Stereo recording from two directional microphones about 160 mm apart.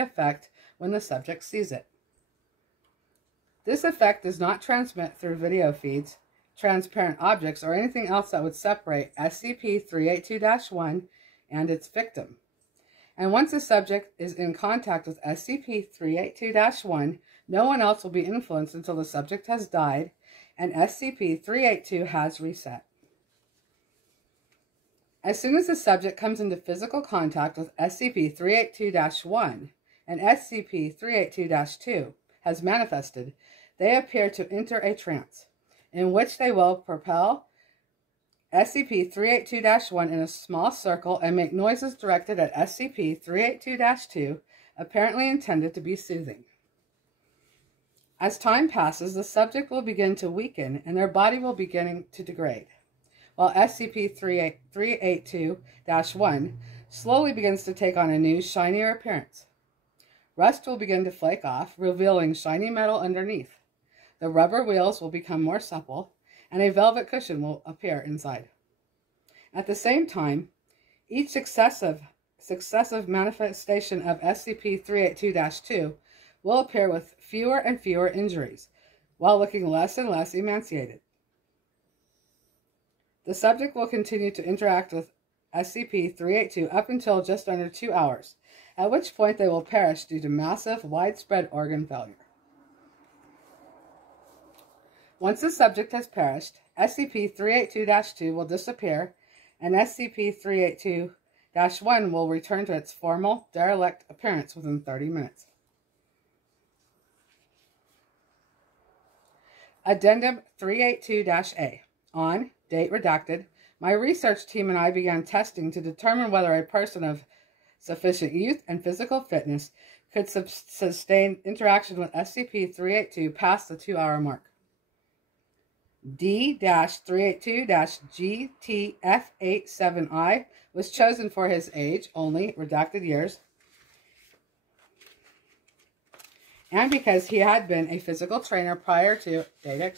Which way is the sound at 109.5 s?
40° right (ahead or behind).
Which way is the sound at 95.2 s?
40° right (ahead or behind).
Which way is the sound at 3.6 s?
40° right (ahead or behind).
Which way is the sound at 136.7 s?
40° right (ahead or behind).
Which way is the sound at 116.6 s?
40° right (ahead or behind).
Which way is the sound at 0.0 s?
40° right (ahead or behind).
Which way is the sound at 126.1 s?
40° right (ahead or behind).